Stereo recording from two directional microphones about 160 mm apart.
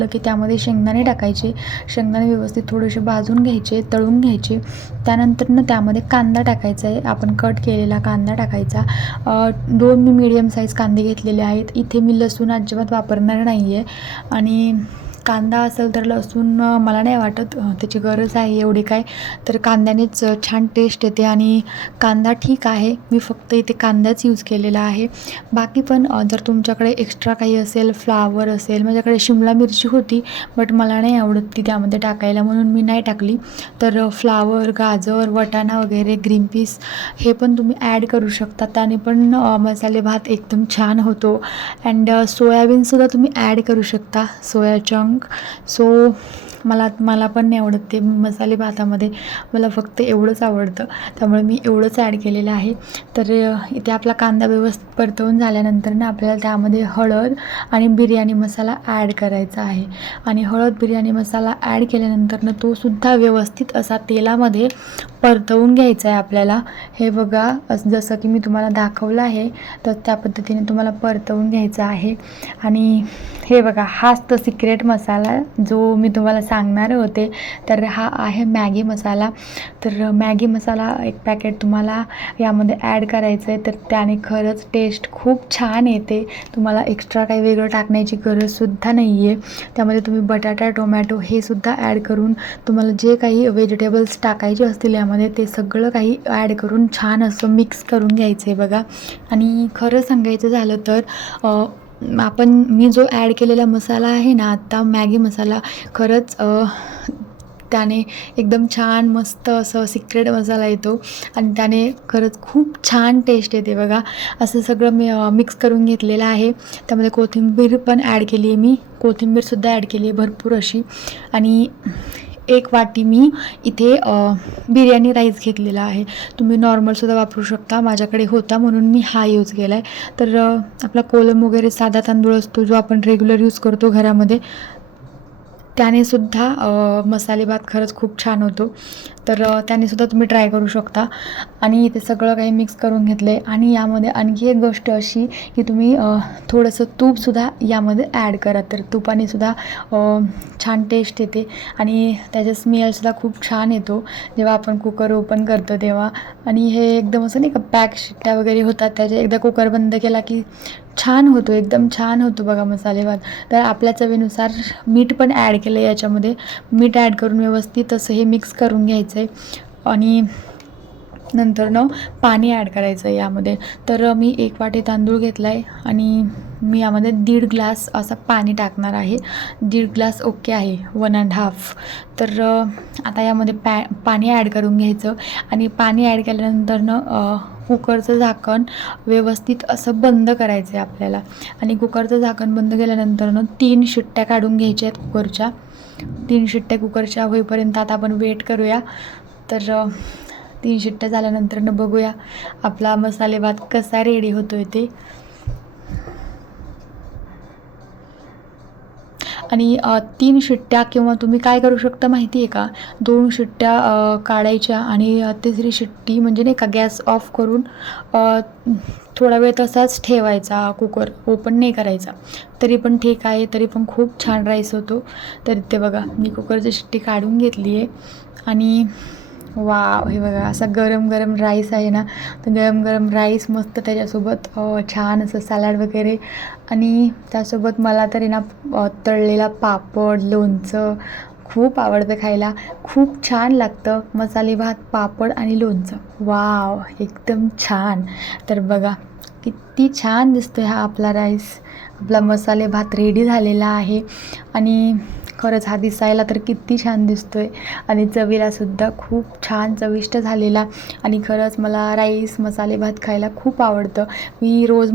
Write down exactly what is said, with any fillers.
की त्यामध्ये शेंगदाणे टाकायचे. शेंगदाणे व्यवस्थित थोडेसे भाजून घ्यायचे, तळून घ्यायचे. त्यानंतरनं त्यामध्ये कांदा टाकायचा आहे, आपण कट केलेला कांदा टाकायचा. दोन मी मीडियम साईज कांदे घेतलेले आहेत. इथे मी लसूण अजिबात वापरणार नाही आहे आणि कांदा असेल तर लसूण मला नाही वाटत त्याची गरज आहे एवढी काय, तर कांद्यानेच छान टेस्ट येते आणि कांदा ठीक आहे. मी फक्त इथे कांदाच यूज केलेला आहे. बाकी पण जर तुमच्याकडे एक्स्ट्रा काही असेल, फ्लावर असेल, माझ्याकडे शिमला मिरची होती बट मला नाही आवडत ती त्यामध्ये टाकायला म्हणून मी नाही टाकली. तर फ्लावर, गाजर, वाटाणा वगैरे, ग्रीन पीस हे पण तुम्ही ॲड करू शकता. त्याने पण मसाले भात एकदम छान होतो. अँड सोयाबीनसुद्धा तुम्ही ॲड करू शकता, सोया चंक. सो मला मला पण नाही आवडत ते मसाले भातामध्ये, मला फक्त एवढंच आवडतं त्यामुळे मी एवढंच ॲड केलेलं आहे. तर इथे आपला कांदा व्यवस्थित परतवून झाल्यानंतर ना आपल्याला त्यामध्ये हळद आणि बिर्याणी मसाला ॲड करायचा आहे. आणि हळद बिर्याणी मसाला ॲड केल्यानंतर तो सुद्धा व्यवस्थित असा तेलामध्ये परतवून घ्यायचा आहे आपल्याला. हे बघा जसं की मी तुम्हाला दाखवलं आहे तर त्या पद्धतीने तुम्हाला परतवून घ्यायचं आहे. आणि हे बघा हाच तो सिक्रेट मसाला जो मी तुम्हाला सांगणार होते, तर हा आहे मॅगी मसाला. तर मॅगी मसाला एक पॅकेट तुम्हाला यामध्ये ॲड करायचं आहे. तर त्याने खरंच टेस्ट खूप छान येते. तुम्हाला एक्स्ट्रा काही वेगळं टाकण्याची गरजसुद्धा नाही आहे. त्यामध्ये तुम्ही बटाटा, टोमॅटो हे सुद्धा ॲड करून तुम्हाला जे काही व्हेजिटेबल्स टाकायचे असतील यामध्ये ते सगळं काही ॲड करून छान असं मिक्स करून घ्यायचं आहे बघा. आणि खरं सांगायचं झालं तर आपण मी जो ॲड केलेला मसाला आहे ना आता मॅगी मसाला, खरंच त्याने एकदम छान मस्त असं सिक्रेट मसाला येतो आणि त्याने खरंच खूप छान टेस्ट येते बघा. असं सगळं मी मिक्स करून घेतलेलं आहे. त्यामध्ये कोथिंबीर पण ॲड केली आहे, मी कोथिंबीरसुद्धा ॲड केली आहे भरपूर अशी. आणि एक वाटी मी इथे बिर्याणी राईस घेतलेला आहे. तुम्ही नॉर्मलसुद्धा वापरू शकता, माझ्याकडे होता म्हणून मी हा यूज केला आहे. तर आपला कोलम वगैरे साधा तांदूळ असतो जो आपण रेग्युलर यूज करतो घरामध्ये, त्यानेसुद्धा मसाले भात खरंच खूप छान होतो. तर त्यानेसुद्धा तुम्ही ट्राय करू शकता. आणि इथे सगळं काही मिक्स करून घेतलं आहे. आणि यामध्ये आणखी एक गोष्ट अशी की तुम्ही थोडंसं तूपसुद्धा यामध्ये ॲड करा, तर तुपानेसुद्धा छान टेस्ट येते आणि त्याचा स्मेलसुद्धा खूप छान येतो जेव्हा आपण कुकर ओपन करतो तेव्हा. आणि हे एकदम असं नाही का पॅक शिट्ट्या वगैरे होतात त्याच्या, एकदा कुकर बंद केला की छान होतो, एकदम छान होतो बघा मसाले भात. तर आपल्या चवीनुसार मीठ पण ॲड केलं आहे याच्यामध्ये. मीठ ॲड करून व्यवस्थित असं हे मिक्स करून घ्यायचं आहे. आणि नंतर न पाणी ॲड करायचं आहे यामध्ये. तर मी एक वाटी तांदूळ घेतला आहे आणि मी यामध्ये दीड ग्लास असं पाणी टाकणार आहे. दीड ग्लास ओके आहे, वन अँड हाफ. तर आता यामध्ये पॅ पाणी ॲड करून घ्यायचं. आणि पाणी ॲड केल्यानंतरनं कुकरचं झाकण व्यवस्थित असं बंद करायचं आहे आपल्याला. आणि कुकरचं झाकण बंद केल्यानंतरनं तीन शिट्ट्या काढून घ्यायच्या आहेत कुकरच्या. तीन शिट्ट्या कुकरच्या होईपर्यंत आता आपण वेट करूया. तर तीन शिट्ट्या झाल्यानंतरनं बघूया आपला मसाले भात कसा रेडी होतो आहे ते. आणि तीन शिट्ट्या किंवा तुम्ही काय करू शकता माहिती आहे का, दोन शिट्ट्या काढायच्या आणि तिसरी शिट्टी म्हणजे नाही का गॅस ऑफ करून थोडा वेळ तसाच ठेवायचा, कुकर ओपन नाही करायचा, तरी पण ठीक आहे, तरी पण खूप छान राईस होतो. तर ते बघा मी कुकरची शिट्टी काढून घेतली आहे. आणि वाव, हे बघा असा गरम गरम राईस आहे ना, तर गरम गरम राईस मस्त त्याच्यासोबत छान असं सॅलड वगैरे. आणि त्यासोबत मला तरी ना तळलेला पापड, लोणचं खूप आवडतं खायला, खूप छान लागतं मसाले भात, पापड आणि लोणचं. वाव, एकदम छान. तर बघा किती छान दिसतो हा आपला राईस, आपला मसाले भात रेडी झालेला आहे. आणि खरंच हा दिसायला तर किती छान दिसतो आहे आणि चवीलासुद्धा खूप छान चविष्ट झालेला. आणि खरंच मला राईस, मसाले भात खायला खूप आवडतं. मी रोज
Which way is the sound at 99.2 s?
35° right (ahead or behind).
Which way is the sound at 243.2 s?
15° right (ahead or behind).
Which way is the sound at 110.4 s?
55° right (ahead or behind).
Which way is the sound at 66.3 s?
35° right (ahead or behind).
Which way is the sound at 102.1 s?
60° right (ahead or behind).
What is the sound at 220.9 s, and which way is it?
A woman's voice, 35° right (ahead or behind).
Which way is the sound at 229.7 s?
25° right (ahead or behind).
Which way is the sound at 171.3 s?
50° right (ahead or behind).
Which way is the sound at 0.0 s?
30° right (ahead or behind).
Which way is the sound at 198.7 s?
35° right (ahead or behind).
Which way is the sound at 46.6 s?
50° right (ahead or behind).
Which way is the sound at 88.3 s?
15° right (ahead or behind).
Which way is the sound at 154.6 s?
30° right (ahead or behind).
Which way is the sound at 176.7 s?
40° right (ahead or behind).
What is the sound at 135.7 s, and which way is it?
Speech, 60° right (ahead or behind).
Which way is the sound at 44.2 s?
55° right (ahead or behind).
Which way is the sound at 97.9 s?
40° right (ahead or behind).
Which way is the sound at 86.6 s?
15° right (ahead or behind).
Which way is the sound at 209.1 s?
35° right (ahead or behind).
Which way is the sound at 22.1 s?
50° right (ahead or behind).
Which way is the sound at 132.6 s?
45° right (ahead or behind).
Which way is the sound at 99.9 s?
55° right (ahead or behind).